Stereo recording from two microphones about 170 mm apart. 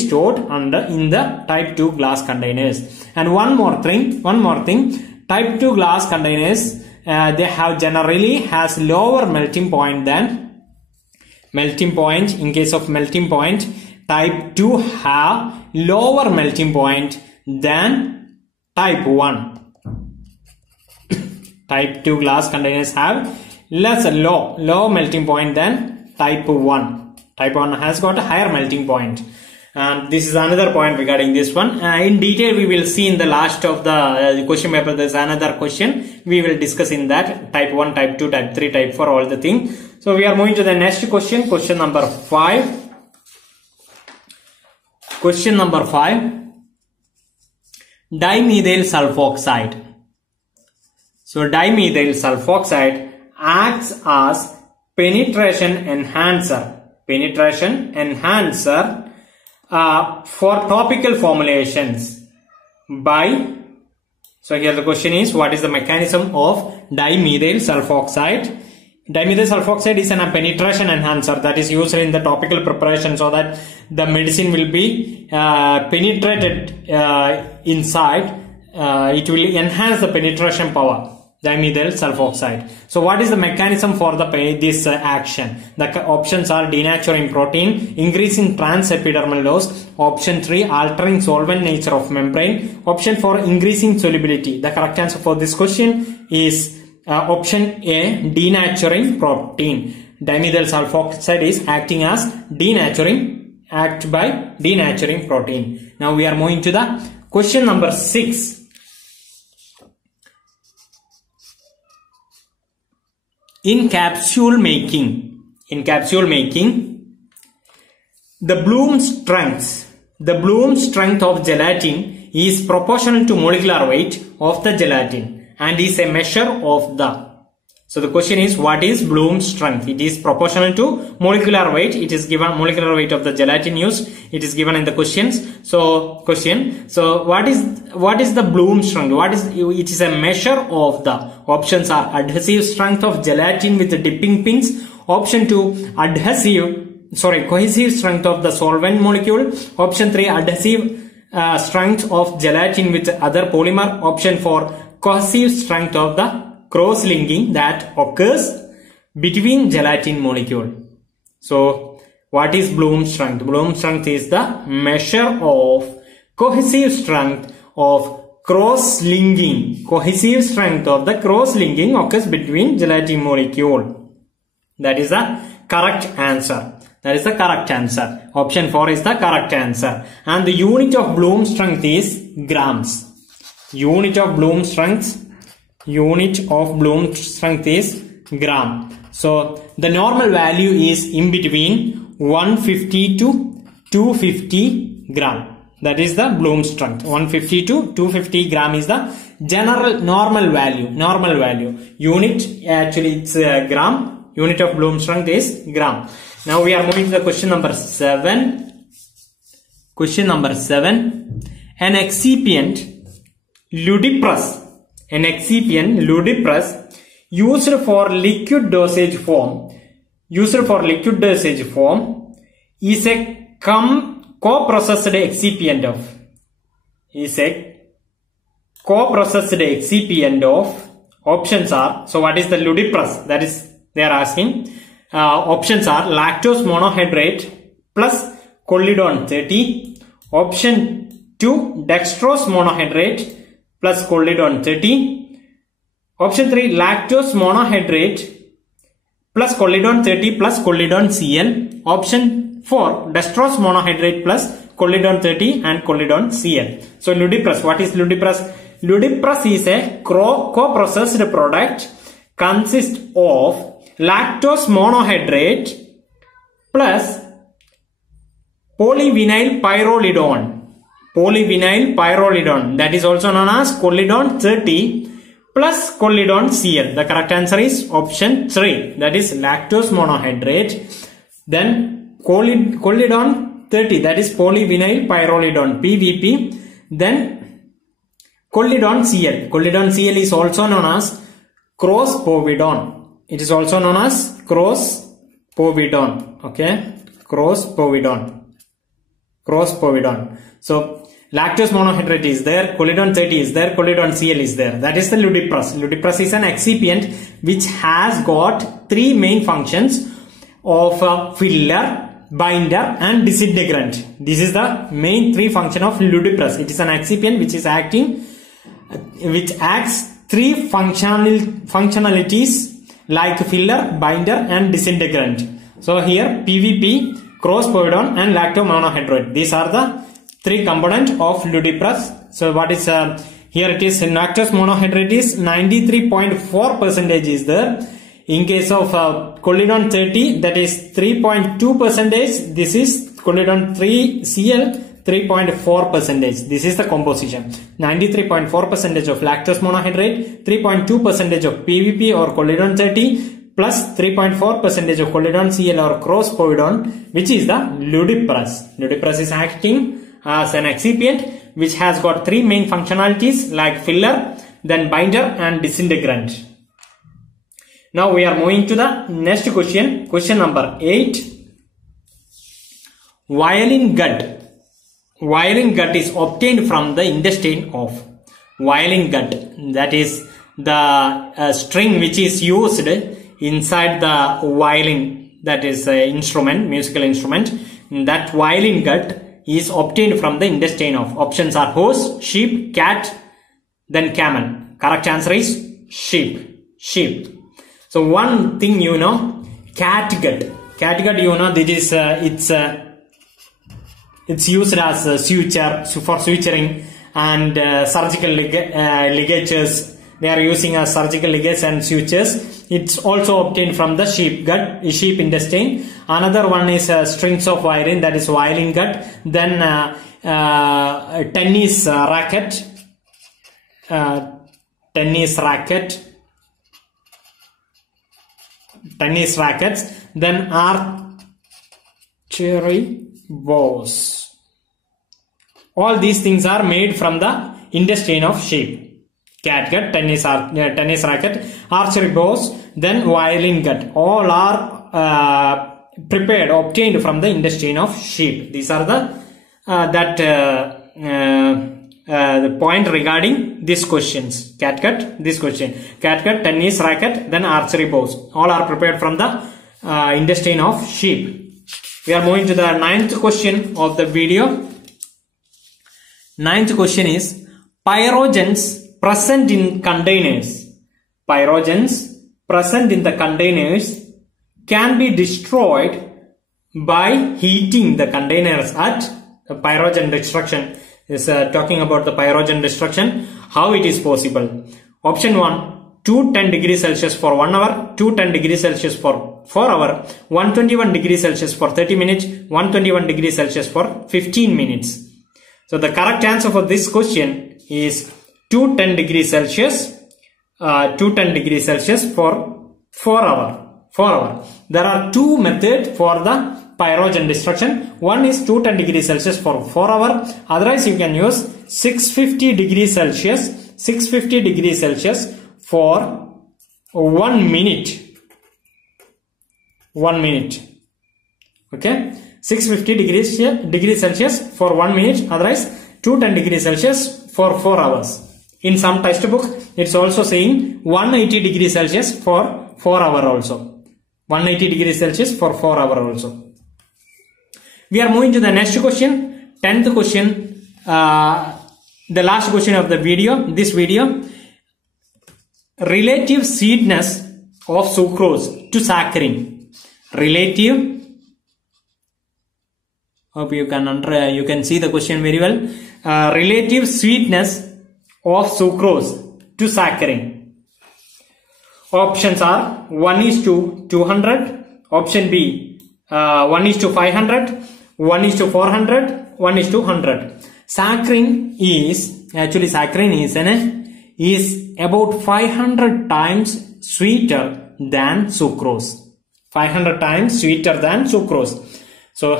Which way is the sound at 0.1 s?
20° left (ahead or behind).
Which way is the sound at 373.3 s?
5° left (ahead or behind).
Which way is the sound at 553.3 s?
Centre (ahead or behind).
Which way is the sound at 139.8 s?
Centre (ahead or behind).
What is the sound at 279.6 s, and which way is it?
Speech, 20° left (ahead or behind).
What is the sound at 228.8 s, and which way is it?
A man's voice, 5° right (ahead or behind).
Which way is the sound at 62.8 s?
10° right (ahead or behind).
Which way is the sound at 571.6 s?
35° left (ahead or behind).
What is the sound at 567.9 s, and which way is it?
Speech, 15° left (ahead or behind).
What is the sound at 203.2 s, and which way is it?
Speech, 15° left (ahead or behind).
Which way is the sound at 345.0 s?
25° left (ahead or behind).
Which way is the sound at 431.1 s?
Centre (ahead or behind).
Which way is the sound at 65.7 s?
15° left (ahead or behind).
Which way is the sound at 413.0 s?
25° left (ahead or behind).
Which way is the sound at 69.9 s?
30° left (ahead or behind).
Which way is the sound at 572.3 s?
15° left (ahead or behind).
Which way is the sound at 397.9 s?
10° left (ahead or behind).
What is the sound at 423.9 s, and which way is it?
Speech, 35° left (ahead or behind).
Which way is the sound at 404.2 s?
30° left (ahead or behind).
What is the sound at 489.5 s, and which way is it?
Speech, 5° left (ahead or behind).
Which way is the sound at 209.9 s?
5° left (ahead or behind).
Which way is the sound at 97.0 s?
25° left (ahead or behind).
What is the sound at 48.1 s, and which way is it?
Speech, centre (ahead or behind).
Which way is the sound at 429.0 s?
30° left (ahead or behind).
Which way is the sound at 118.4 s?
15° left (ahead or behind).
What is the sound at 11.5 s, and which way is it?
Speech, 35° left (ahead or behind).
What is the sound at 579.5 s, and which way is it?
Speech, 35° left (ahead or behind).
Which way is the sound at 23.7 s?
30° left (ahead or behind).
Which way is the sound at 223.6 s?
5° right (ahead or behind).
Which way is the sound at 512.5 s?
30° left (ahead or behind).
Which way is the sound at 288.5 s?
20° left (ahead or behind).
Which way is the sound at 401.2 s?
30° left (ahead or behind).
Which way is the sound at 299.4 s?
25° left (ahead or behind).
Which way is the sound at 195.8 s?
40° left (ahead or behind).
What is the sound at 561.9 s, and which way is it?
Speech, 5° right (ahead or behind).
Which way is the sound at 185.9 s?
45° left (ahead or behind).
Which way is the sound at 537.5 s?
10° left (ahead or behind).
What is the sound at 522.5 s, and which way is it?
Speech, 25° left (ahead or behind).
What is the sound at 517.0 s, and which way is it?
A woman's voice, 35° left (ahead or behind).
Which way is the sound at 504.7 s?
20° left (ahead or behind).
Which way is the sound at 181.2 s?
25° left (ahead or behind).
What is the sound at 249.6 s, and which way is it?
A man's voice, 5° right (ahead or behind).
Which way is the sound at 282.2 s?
25° left (ahead or behind).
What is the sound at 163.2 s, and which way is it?
Speech, 10° left (ahead or behind).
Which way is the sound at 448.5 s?
15° left (ahead or behind).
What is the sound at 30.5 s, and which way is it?
Speech, 10° left (ahead or behind).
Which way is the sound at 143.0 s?
20° left (ahead or behind).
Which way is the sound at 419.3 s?
25° left (ahead or behind).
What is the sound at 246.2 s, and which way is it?
A man's voice, 5° right (ahead or behind).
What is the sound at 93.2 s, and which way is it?
Speech, 25° left (ahead or behind).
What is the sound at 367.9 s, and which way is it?
Speech, centre (ahead or behind).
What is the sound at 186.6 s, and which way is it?
Speech, 45° left (ahead or behind).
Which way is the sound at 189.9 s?
30° left (ahead or behind).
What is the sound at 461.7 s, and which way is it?
A man's voice, centre (ahead or behind).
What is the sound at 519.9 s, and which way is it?
A woman's voice, 35° left (ahead or behind).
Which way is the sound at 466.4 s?
5° left (ahead or behind).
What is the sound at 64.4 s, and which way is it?
Speech, 10° right (ahead or behind).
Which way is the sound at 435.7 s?
35° left (ahead or behind).